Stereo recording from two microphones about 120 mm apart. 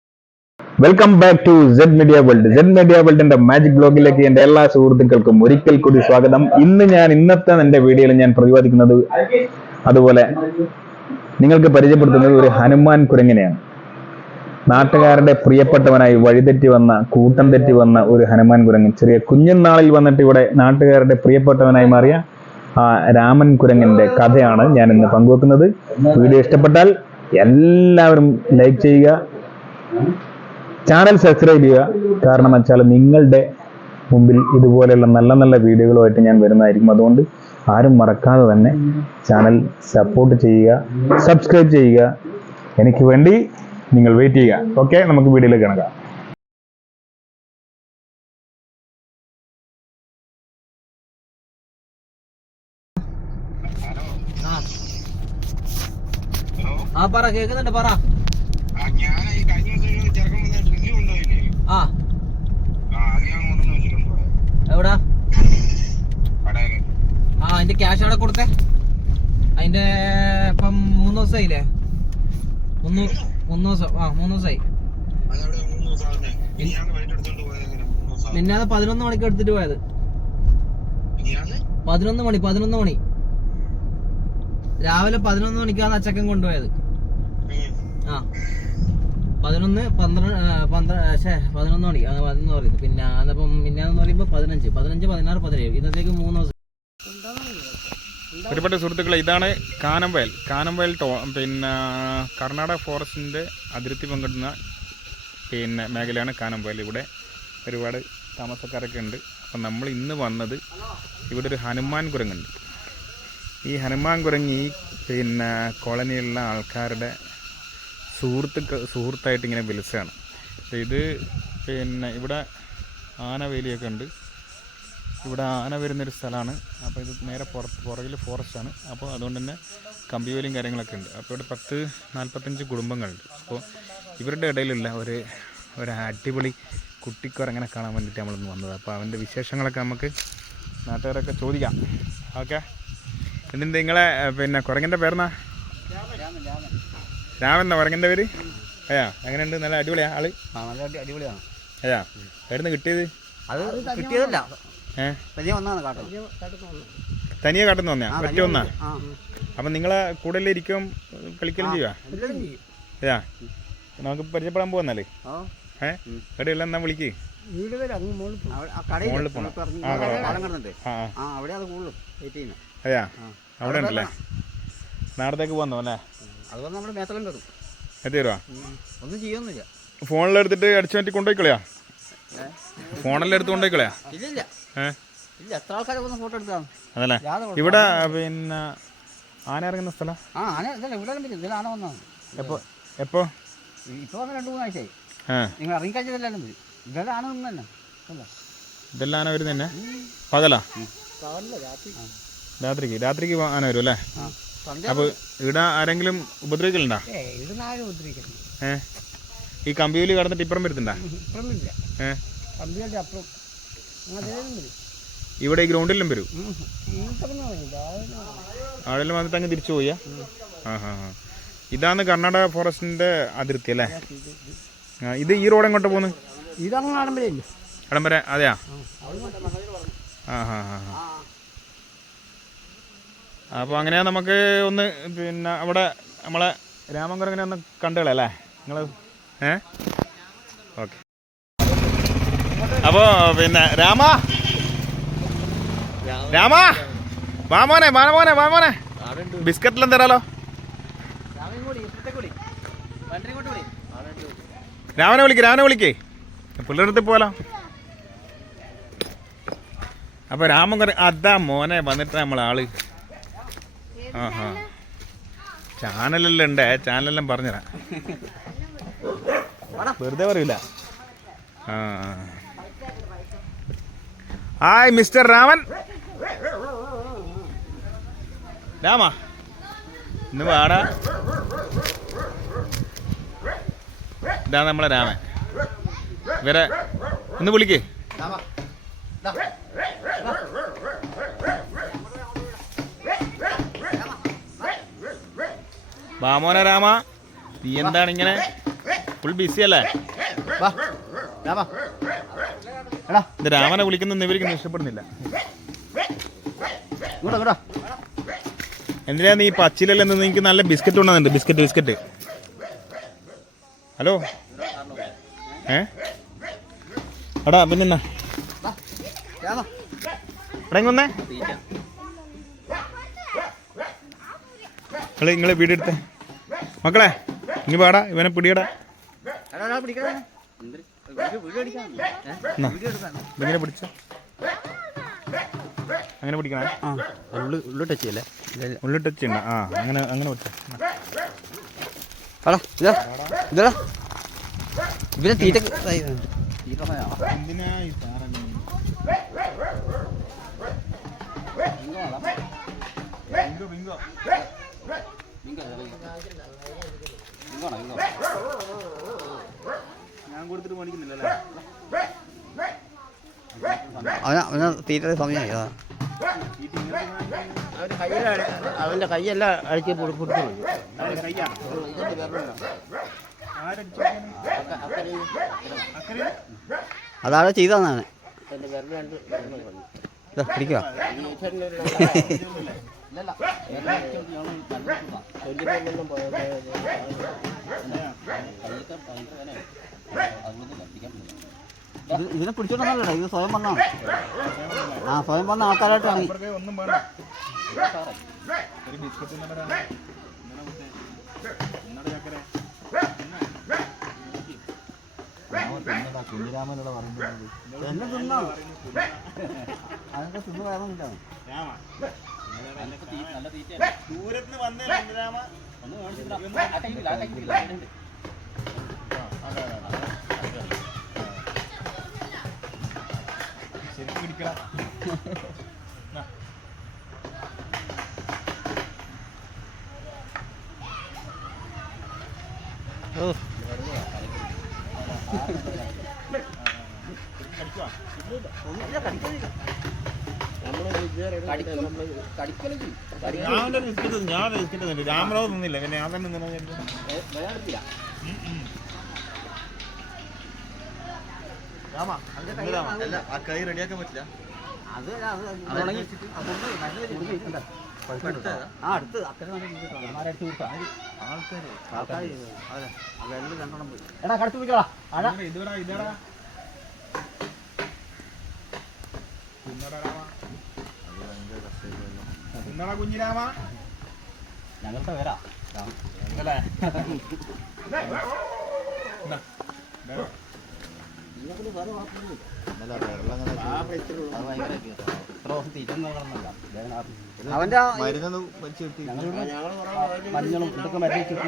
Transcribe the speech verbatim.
Welcome back to Z media world. Z media വേൾഡിന്റെ magic ബ്ലോഗിലേക്ക് എന്റെ എല്ലാ സുഹൃത്തുക്കൾക്കും ഒരിക്കൽ കൂടി സ്വാഗതം. ഇന്ന് ഞാൻ ഇന്നത്തെ എന്റെ വീഡിയോയിൽ ഞാൻ പ്രതിപാദിക്കുന്നത് അതുപോലെ നിങ്ങൾക്ക് പരിചയപ്പെടുത്തുന്നത് ഒരു ഹനുമാൻ കുരങ്ങിനെയാണ്. നാട്ടുകാരുടെ പ്രിയപ്പെട്ടവനായി വഴിതെറ്റി വന്ന കൂട്ടം തെറ്റി വന്ന ഒരു ഹനുമാൻ കുരങ്ങൻ, ചെറിയ കുഞ്ഞുനാളിൽ വന്നിട്ട് ഇവിടെ നാട്ടുകാരുടെ പ്രിയപ്പെട്ടവനായി മാറിയ ആ രാമൻ കുരങ്ങന്റെ കഥയാണ് ഞാൻ ഇന്ന് പങ്കുവെക്കുന്നത്. വീഡിയോ ഇഷ്ടപ്പെട്ടാൽ എല്ലാവരും ലൈക്ക് ചെയ്യുക, ചാനൽ സബ്സ്ക്രൈബ് ചെയ്യുക. കാരണം വെച്ചാൽ നിങ്ങളുടെ മുമ്പിൽ ഇതുപോലെയുള്ള നല്ല നല്ല വീഡിയോകളുമായിട്ട് ഞാൻ വരുന്നതായിരിക്കും. അതുകൊണ്ട് ആരും മറക്കാതെ തന്നെ ചാനൽ സപ്പോർട്ട് ചെയ്യുക, സബ്സ്ക്രൈബ് ചെയ്യുക. എനിക്ക് വേണ്ടി നിങ്ങൾ വെയിറ്റ് ചെയ്യുക. ഓക്കെ, നമുക്ക് വീഡിയോയിലേക്ക് കിടക്കാം. ആ പറ, കേൾക്കുന്നുണ്ട്, പറ. ആ എവിടാ? ആ അതിന്റെ ക്യാഷ് അവിടെ കൊടുത്തേ. അതിന്റെ ഇപ്പം മൂന്ന് ദിവസമായില്ലേ? മൂന്ന് മൂന്ന് ദിവസം ആ മൂന്ന് ദിവസമായി. മിന്നാതെ പതിനൊന്ന് മണിക്ക് എടുത്തിട്ട് പോയത്. പതിനൊന്ന് മണി പതിനൊന്ന് മണി രാവിലെ പതിനൊന്ന് മണിക്കാണ് അച്ചക്കൻ കൊണ്ടുപോയത്. ആ പതിനൊന്ന് പന്ത്രണ്ട് പന്ത്രണ്ട് പതിനൊന്ന് മണി പതിനൊന്ന് പറയുന്നത്. പിന്നെ അതപ്പം മിന്നാന്ന് പറയുമ്പോൾ പതിനഞ്ച് പതിനഞ്ച് പതിനാറ് പതിനേഴ് ഇന്നത്തേക്ക് മൂന്ന് ദിവസം. ഒരുപാട് സുഹൃത്തുക്കളെ, ഇതാണ് കാനംവയൽ. കാനംവയൽ ടോ പിന്നെ കർണാടക ഫോറസ്റ്റിൻ്റെ അതിർത്തി പങ്കിടുന്ന പിന്നെ മേഖലയാണ് കാനംവയൽ. ഇവിടെ ഒരുപാട് താമസക്കാരൊക്കെ ഉണ്ട്. അപ്പം നമ്മൾ ഇന്ന് വന്നത് ഇവിടെ ഒരു ഹനുമാൻ കുരങ്ങുണ്ട്. ഈ ഹനുമാൻ കുരങ്ങ് ഈ പിന്നെ കോളനിയിലുള്ള ആൾക്കാരുടെ സുഹൃത്തുക്കൾ സുഹൃത്തായിട്ട് ഇങ്ങനെ വിളിച്ചതാണ്. ഇത് പിന്നെ ഇവിടെ ആനവേലിയൊക്കെ ഉണ്ട്. ഇവിടെ ആന വരുന്നൊരു സ്ഥലമാണ്. അപ്പോൾ ഇത് നേരെ പുറത്ത് പുറകിൽ ഫോറസ്റ്റാണ്. അപ്പോൾ അതുകൊണ്ട് തന്നെ കമ്പിവേലിയും കാര്യങ്ങളൊക്കെ ഉണ്ട്. അപ്പോൾ ഇവിടെ പത്ത് നാൽപ്പത്തഞ്ച് കുടുംബങ്ങളുണ്ട്. അപ്പോൾ ഇവരുടെ ഇടയിലുള്ള ഒരു ഒരു അടിപൊളി കുട്ടിക്കുരങ്ങനെ കാണാൻ വേണ്ടിയിട്ട് നമ്മളിന്ന് വന്നത്. അപ്പോൾ അവൻ്റെ വിശേഷങ്ങളൊക്കെ നമുക്ക് നാട്ടുകാരൊക്കെ ചോദിക്കാം. ഓക്കെ, എന്നിട്ട് നിങ്ങളെ പിന്നെ കുരങ്ങൻ്റെ പേരെന്നാ? രാമെന്നാ കുരങ്ങൻ്റെ പേര്? അയ്യാ, എങ്ങനെയുണ്ട്? നല്ല അടിപൊളിയാ ആള്? അടിപൊളിയാണ്. അയ്യാ, എവിടുന്ന് കിട്ടിയത്? അത് കിട്ടിയതല്ല, തനിയെ കാട്ടുന്ന വന്നയാ? ഒറ്റ ഒന്നാ? അപ്പൊ നിങ്ങളെ കൂടുതൽ ഇരിക്കും കളിക്കലും ചെയ്യുവാ? അയ്യാ, നമുക്ക് പരിചയപ്പെടാൻ പോവന്നല്ലേ? ഏഹ് എവിടെയല്ല, എന്നാ വിളിക്ക്. മുകളിൽ പോണം. അയ്യാ, അവിടെ ഉണ്ടല്ലേ? നാടത്തേക്ക് പോന്നോ അല്ലേ? എത്തി തരുവാ? ഒന്നും ചെയ്യൊന്നുമില്ല. ഫോണിലെടുത്തിട്ട് അടിച്ചു മാറ്റി കൊണ്ടുപോയിക്കളയാ? ഫോണെല്ലാം എടുത്ത് കൊണ്ടുപോയിക്കളയാ? അതല്ലേ? ഇവിടെ പിന്നെ ആന ഇറങ്ങുന്ന സ്ഥലം? എപ്പോ എപ്പോ ഇപ്പൊ രണ്ടു മൂന്നാഴ്ചയായി. നിങ്ങൾ ഇറങ്ങിക്കഴിഞ്ഞതല്ലോ. ഇതെല്ലാം ആന തന്നെ. ഇതെല്ലാം ആന വരുന്ന തന്നെ? പകലാ? രാത്രിക്ക് രാത്രിക്ക് ആന വരും അല്ലേ? അപ്പൊ ഇവിടെ ആരെങ്കിലും ഉപദ്രവിക്കലുണ്ടാ? ഏഹ് ഈ കമ്പിയൂലി കടന്നിട്ട് ഇപ്പുറം വരുന്നുണ്ടാ? ഏഹ് ഇവിടെ ഈ ഗ്രൗണ്ടിലും വരും? ആടെല്ലാം വന്നിട്ട് അങ്ങ് തിരിച്ചു പോയാ? ആ ഹാ ഹാ ഇതാണ് കർണാടക ഫോറസ്റ്റിന്റെ അതിർത്തി അല്ലേ? ഇത് ഈ റോഡ് എങ്ങോട്ട് പോകുന്നു? ഇടം വരെ? അതെയാ? ആ ഹാ ഹാ ഹാ അപ്പോൾ അങ്ങനെ നമുക്ക് ഒന്ന് പിന്നെ അവിടെ നമ്മളെ രാമൻകുരങ്ങനെ ഒന്ന് കണ്ടുകളല്ലേ നിങ്ങൾ? ഏ ഓക്കെ. അപ്പോൾ പിന്നെ രാമ രാമ വാമോനെ വാമോനെ വാമോനെ ബിസ്ക്കറ്റെല്ലാം തരാലോ. രാമനെ വിളിക്ക് രാമനെ വിളിക്കേ പിള്ളേരുടെ അടുത്ത് പോകാലോ. അപ്പൊ രാമൻ പറ അതാ മോനെ വന്നിട്ട് നമ്മളാള് ആഹാ ചാനലെല്ലാം ഉണ്ട്, ചാനലെല്ലാം പറഞ്ഞുതരാം, വെറുതെ പറയൂല. ആ ഹായ് മിസ്റ്റർ രാമൻ. രാമ ഇന്ന് വാടാ. ഇതാ നമ്മളെ രാമൻ. ഇവരെ ഒന്ന് വിളിക്കേ. വാമോന രാമ, നീ എന്താണ് ഇങ്ങനെ ഫുൾ ബിസി അല്ലേ? ഇത് രാമനെ വിളിക്കുന്ന ഇവർക്കൊന്നും ഇഷ്ടപ്പെടുന്നില്ല. എന്തിനാ നീ പച്ചിലെല്ലാം നിന്ന്? എനിക്ക് നല്ല ബിസ്ക്കറ്റ് കൊണ്ടുവന്നുണ്ട്, ബിസ്ക്കറ്റ് ബിസ്ക്കറ്റ്. ഹലോ ഏ എടാ പിന്നെന്നാ എടങ്ങൊന്നേ നിങ്ങള് നിങ്ങള് വീഡിയോ എടുത്തേ മക്കളെ. ഇനി പാടാ, ഇവനെ പിടിയടാ. ഇങ്ങനെ പിടിച്ച അങ്ങനെ പിടിക്കണേ. ഉള്ളു ടച്ച് ചെയ്യല്ലേ? ഉള്ളു ടച്ച് ചെയ്യണ്ട. ആ അങ്ങനെ അങ്ങനെ പിടിച്ച. ഇവരെ തീറ്റ എന്തിനാ ഈ സാറ? ബിങ്കോ ബിങ്കോ ഞാൻ കൊടുത്തിട്ട് മേടിക്കുന്നില്ലല്ലേ? അവന് തീറ്റ സമയമായി. അവന്റെ കൈയെല്ലാം അടിച്ച് പൊടിച്ചു. അതാണ് ചെയ്തതാണ്. പിടിക്കുക ഇതിനെ പിടിച്ചോണ്ടല്ലോ. ഇത് സ്വയം വന്നാണ്. ആ സ്വയം വന്ന ആൾക്കാരായിട്ടാണ്. കുഞ്ഞിരാമനോട് പറയുന്നത് എന്നെ തിന്നാ അതിനൊക്കെ തിന്നു കയറുന്നില്ല. ദൂരത്തിന് വന്നേ ശരിക്കും പിടിക്കണം. ഓ ഞാൻ രാമറാവ് നിന്നില്ല, പിന്നെ ഞാൻ തന്നെ ആ കൈ റെഡിയാക്കാൻ പറ്റില്ല. അത് ആ അടുത്ത് അക്കരെ ആൾക്കാര് ആൾക്കാർ വെള്ളം രണ്ടെണ്ണം പോയി. എടാ കടത്തി പിടിക്കടാ. ഇതടാ ഇതടാ തിന്നടാ കുഞ്ഞിരാമ. ഞങ്ങളുടെ പേരാ അല്ലേ? അവന്റെ മരുന്നൊന്നും മഞ്ഞളും ഇതൊക്കെ മരുന്ന്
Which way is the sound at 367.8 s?
15° right (ahead or behind).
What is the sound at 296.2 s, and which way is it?
Speech, 25° right (ahead or behind).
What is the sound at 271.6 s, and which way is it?
A man's voice, 10° left (ahead or behind).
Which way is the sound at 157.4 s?
25° left (ahead or behind).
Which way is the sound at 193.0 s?
25° left (ahead or behind).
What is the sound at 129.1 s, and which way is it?
A man's voice, 5° left (ahead or behind).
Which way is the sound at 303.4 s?
20° left (ahead or behind).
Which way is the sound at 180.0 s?
5° left (ahead or behind).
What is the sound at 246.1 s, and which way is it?
Speech, 5° left (ahead or behind).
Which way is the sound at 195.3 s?
30° left (ahead or behind).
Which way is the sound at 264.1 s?
Centre (ahead or behind).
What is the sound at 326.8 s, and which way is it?
Speech, 30° left (ahead or behind).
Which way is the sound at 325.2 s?
10° left (ahead or behind).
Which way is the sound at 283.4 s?
10° left (ahead or behind).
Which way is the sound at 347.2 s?
15° right (ahead or behind).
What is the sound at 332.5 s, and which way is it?
Speech, 30° left (ahead or behind).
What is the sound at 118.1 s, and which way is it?
Speech, 15° left (ahead or behind).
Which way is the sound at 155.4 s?
20° right (ahead or behind).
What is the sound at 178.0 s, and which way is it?
Speech, 15° left (ahead or behind).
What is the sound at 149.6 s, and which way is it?
Speech, 40° left (ahead or behind).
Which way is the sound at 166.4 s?
25° left (ahead or behind).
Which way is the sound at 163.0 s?
25° left (ahead or behind).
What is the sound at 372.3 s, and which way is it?
Speech, 20° right (ahead or behind).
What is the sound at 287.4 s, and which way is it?
A man's voice, 5° right (ahead or behind).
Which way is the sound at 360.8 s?
25° right (ahead or behind).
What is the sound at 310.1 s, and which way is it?
Speech, 45° left (ahead or behind).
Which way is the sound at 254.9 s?
5° left (ahead or behind).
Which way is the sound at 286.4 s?
10° right (ahead or behind).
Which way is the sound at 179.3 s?
10° right (ahead or behind).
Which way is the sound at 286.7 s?
10° left (ahead or behind).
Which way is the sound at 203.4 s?
35° left (ahead or behind).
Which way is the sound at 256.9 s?
15° left (ahead or behind).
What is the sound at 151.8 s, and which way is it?
Speech, 30° left (ahead or behind).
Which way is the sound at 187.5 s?
25° left (ahead or behind).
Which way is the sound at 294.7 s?
10° left (ahead or behind).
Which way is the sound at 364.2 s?
Centre (ahead or behind).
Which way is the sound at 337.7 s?
15° left (ahead or behind).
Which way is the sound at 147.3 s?
10° left (ahead or behind).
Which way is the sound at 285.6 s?
15° left (ahead or behind).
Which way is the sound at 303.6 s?
10° left (ahead or behind).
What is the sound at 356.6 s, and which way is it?
Speech, 20° left (ahead or behind).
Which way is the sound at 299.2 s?
20° right (ahead or behind).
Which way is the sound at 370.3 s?
20° right (ahead or behind).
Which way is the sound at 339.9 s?
45° left (ahead or behind).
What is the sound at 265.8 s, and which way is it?
A man's voice, 15° left (ahead or behind).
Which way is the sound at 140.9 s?
5° right (ahead or behind).